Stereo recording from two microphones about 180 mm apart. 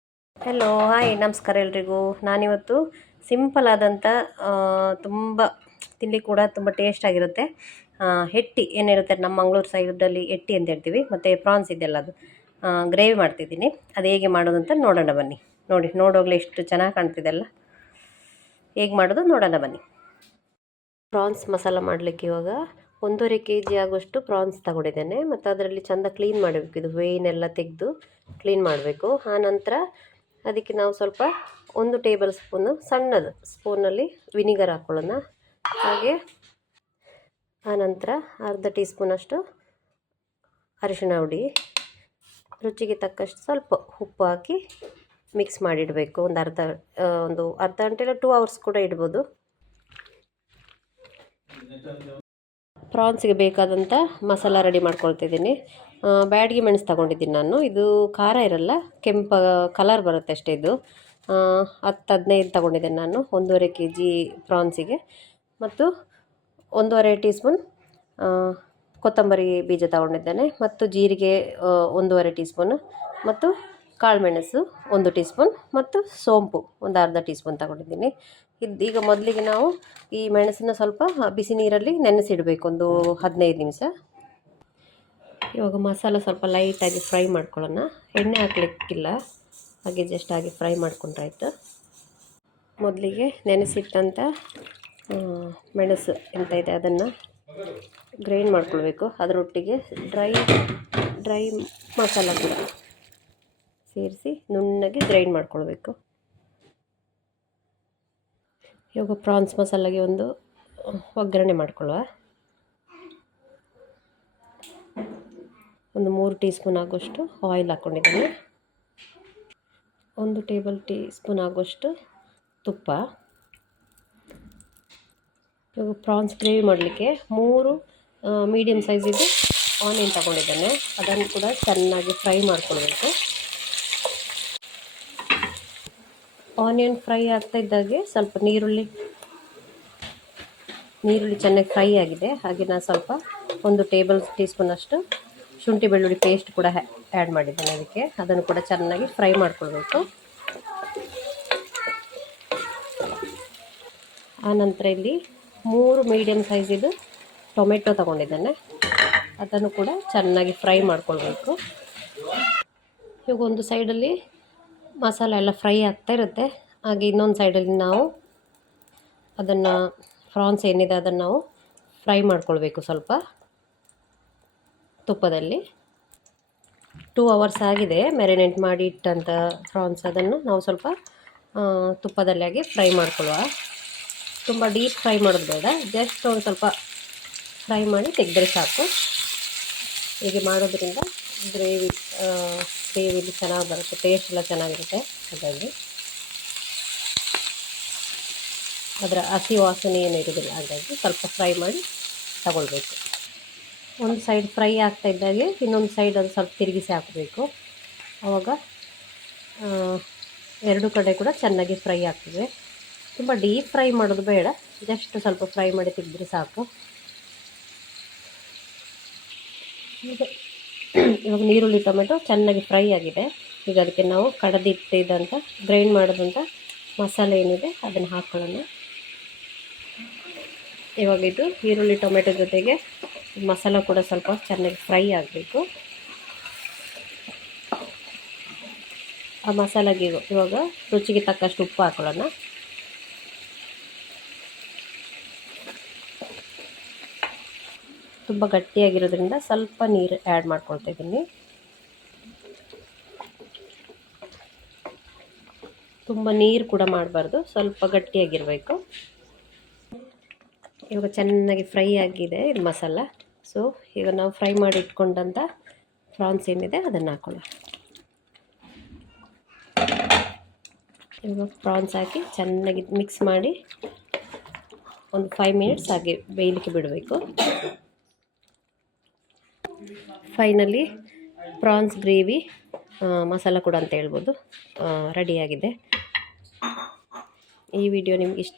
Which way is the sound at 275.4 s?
35° left (ahead or behind).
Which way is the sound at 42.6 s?
10° left (ahead or behind).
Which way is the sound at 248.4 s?
25° left (ahead or behind).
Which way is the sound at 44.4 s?
15° left (ahead or behind).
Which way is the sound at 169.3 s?
35° left (ahead or behind).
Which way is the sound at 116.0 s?
40° left (ahead or behind).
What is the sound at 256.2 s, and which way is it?
Speech, 35° left (ahead or behind).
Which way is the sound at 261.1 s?
50° left (ahead or behind).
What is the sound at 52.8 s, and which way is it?
Speech, 40° left (ahead or behind).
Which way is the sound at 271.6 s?
35° left (ahead or behind).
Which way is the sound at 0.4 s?
10° left (ahead or behind).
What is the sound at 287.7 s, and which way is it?
Speech, 40° left (ahead or behind).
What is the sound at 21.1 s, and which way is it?
Speech, 10° left (ahead or behind).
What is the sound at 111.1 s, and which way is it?
Speech, 40° left (ahead or behind).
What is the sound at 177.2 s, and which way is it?
Speech, 25° left (ahead or behind).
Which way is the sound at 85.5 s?
35° left (ahead or behind).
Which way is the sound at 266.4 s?
45° left (ahead or behind).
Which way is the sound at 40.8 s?
10° left (ahead or behind).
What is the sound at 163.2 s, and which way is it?
A woman's voice, 30° left (ahead or behind).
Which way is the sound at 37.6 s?
10° left (ahead or behind).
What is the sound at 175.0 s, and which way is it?
A woman's voice, 35° left (ahead or behind).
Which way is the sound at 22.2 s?
10° left (ahead or behind).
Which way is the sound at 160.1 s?
30° left (ahead or behind).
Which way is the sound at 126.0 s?
35° left (ahead or behind).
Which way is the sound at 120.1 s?
35° left (ahead or behind).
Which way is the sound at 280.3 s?
35° left (ahead or behind).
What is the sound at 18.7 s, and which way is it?
Speech, 10° left (ahead or behind).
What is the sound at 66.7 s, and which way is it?
A woman's voice, 30° left (ahead or behind).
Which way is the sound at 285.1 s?
45° left (ahead or behind).